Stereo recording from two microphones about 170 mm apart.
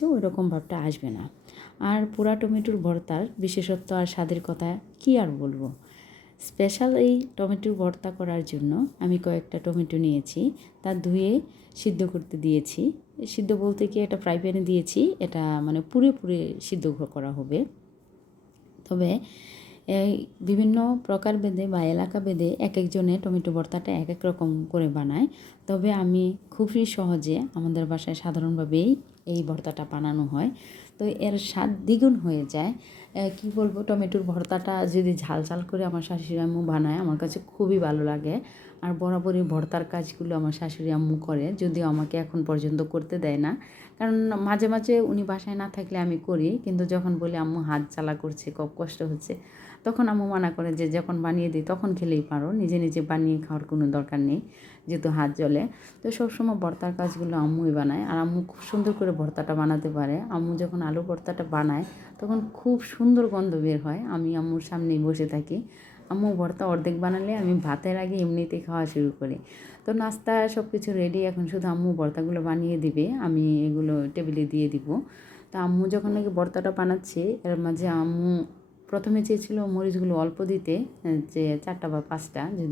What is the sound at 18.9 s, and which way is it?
A woman's voice, 35° left (ahead or behind).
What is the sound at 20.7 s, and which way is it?
Speech, 25° left (ahead or behind).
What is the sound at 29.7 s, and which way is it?
A woman's voice, 35° left (ahead or behind).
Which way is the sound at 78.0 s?
5° left (ahead or behind).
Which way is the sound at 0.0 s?
30° left (ahead or behind).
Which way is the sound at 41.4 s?
5° left (ahead or behind).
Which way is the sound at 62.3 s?
5° left (ahead or behind).